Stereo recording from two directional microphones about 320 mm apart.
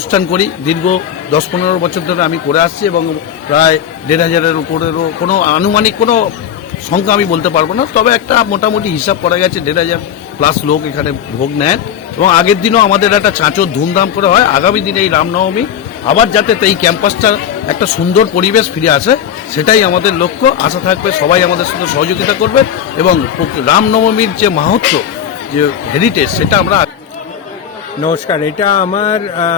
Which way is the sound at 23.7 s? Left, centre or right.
Left.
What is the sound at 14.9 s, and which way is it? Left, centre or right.
A man's voice, left.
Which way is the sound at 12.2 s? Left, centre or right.
Left.